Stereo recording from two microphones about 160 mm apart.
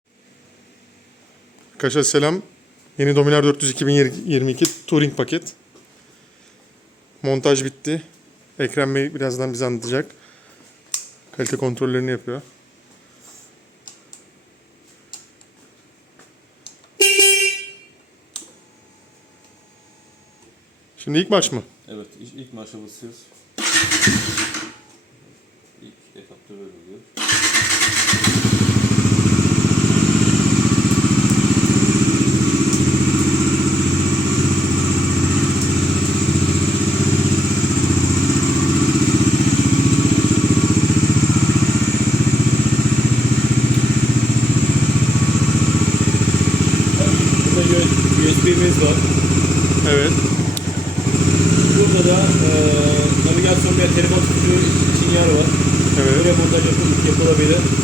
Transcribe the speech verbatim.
Arkadaşlar selam. Yeni Dominar dört yüz iki bin yirmi iki Touring paket. Montaj bitti. Ekrem Bey birazdan bize anlatacak. Kalite kontrollerini yapıyor. Şimdi ilk marş mı? Evet, ilk marşa basıyoruz. İlk etapta böyle oluyor. Burada U S B'miz var. Evet. Burada da e, navigasyon ve telefon tutucu için yer var. Evet. Böyle montaj yapılabilir.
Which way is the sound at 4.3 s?
45° left (ahead or behind).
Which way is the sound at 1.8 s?
5° left (ahead or behind).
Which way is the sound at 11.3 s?
5° left (ahead or behind).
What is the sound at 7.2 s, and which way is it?
Speech, 5° left (ahead or behind).